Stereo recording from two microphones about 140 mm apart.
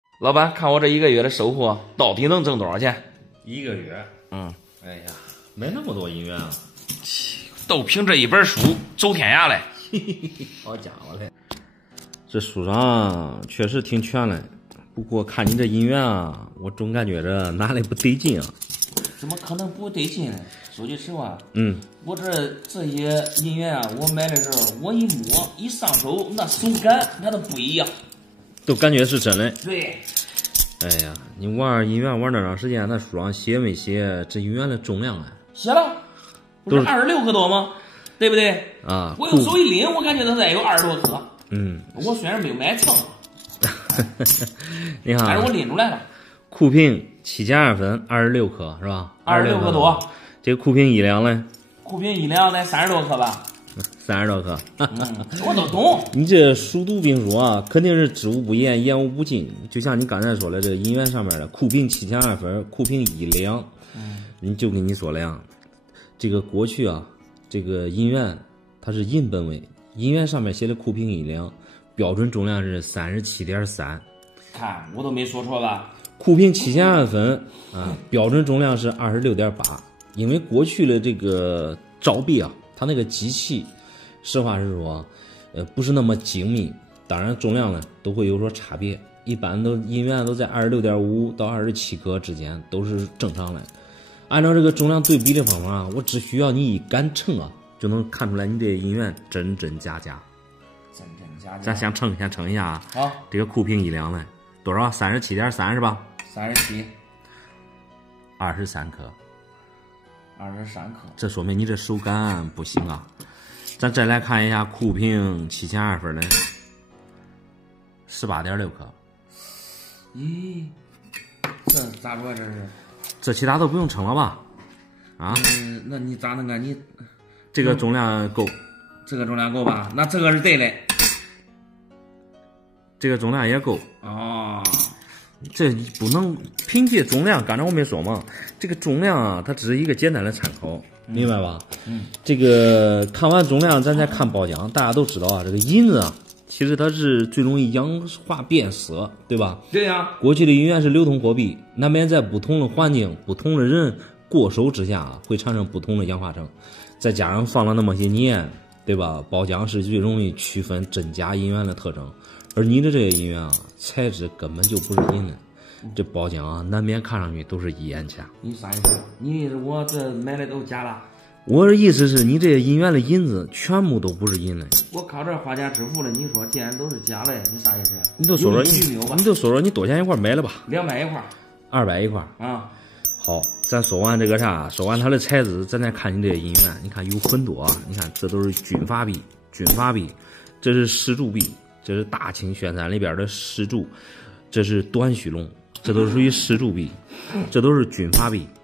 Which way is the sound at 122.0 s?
50° right (ahead or behind).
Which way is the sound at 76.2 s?
45° right (ahead or behind).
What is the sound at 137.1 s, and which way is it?
Speech, 20° right (ahead or behind).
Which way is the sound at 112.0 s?
30° right (ahead or behind).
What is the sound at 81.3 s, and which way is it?
Speech, 20° right (ahead or behind).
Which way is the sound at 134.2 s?
50° right (ahead or behind).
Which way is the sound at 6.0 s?
55° right (ahead or behind).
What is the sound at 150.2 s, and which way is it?
A man's voice, 50° right (ahead or behind).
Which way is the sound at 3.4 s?
10° right (ahead or behind).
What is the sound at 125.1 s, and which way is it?
Music, 25° right (ahead or behind).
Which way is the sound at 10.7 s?
30° right (ahead or behind).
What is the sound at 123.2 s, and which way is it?
Cutlery, 20° right (ahead or behind).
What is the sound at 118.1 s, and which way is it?
Cutlery, 25° right (ahead or behind).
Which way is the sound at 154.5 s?
50° right (ahead or behind).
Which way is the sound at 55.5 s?
20° right (ahead or behind).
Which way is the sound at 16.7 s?
5° right (ahead or behind).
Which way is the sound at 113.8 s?
30° right (ahead or behind).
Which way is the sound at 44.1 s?
10° right (ahead or behind).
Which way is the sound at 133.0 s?
20° right (ahead or behind).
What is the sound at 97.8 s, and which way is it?
Speech, 25° right (ahead or behind).